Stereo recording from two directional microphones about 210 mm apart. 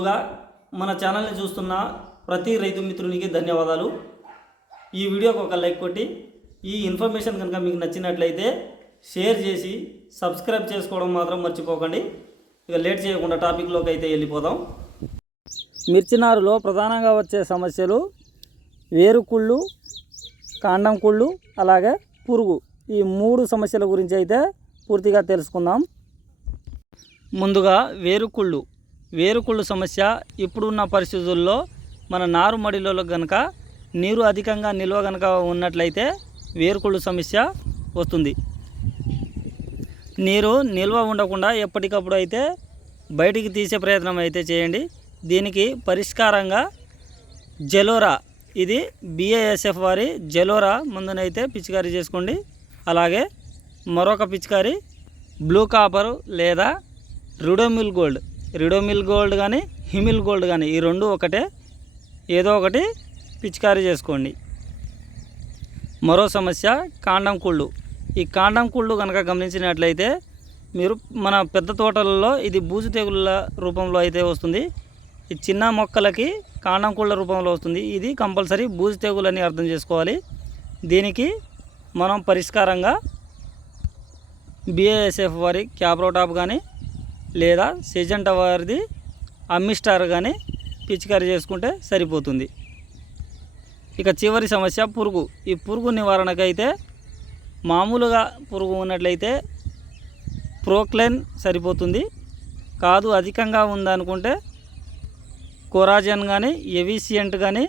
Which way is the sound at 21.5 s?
15° right (ahead or behind).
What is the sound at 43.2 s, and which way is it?
Speech, centre (ahead or behind).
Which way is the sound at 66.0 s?
5° right (ahead or behind).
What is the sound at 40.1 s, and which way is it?
Speech, centre (ahead or behind).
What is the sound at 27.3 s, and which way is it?
Speech, centre (ahead or behind).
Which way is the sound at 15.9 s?
20° right (ahead or behind).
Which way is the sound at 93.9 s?
5° right (ahead or behind).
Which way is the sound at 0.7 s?
Centre (ahead or behind).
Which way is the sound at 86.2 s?
5° right (ahead or behind).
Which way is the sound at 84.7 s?
5° right (ahead or behind).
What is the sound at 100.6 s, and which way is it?
Speech, centre (ahead or behind).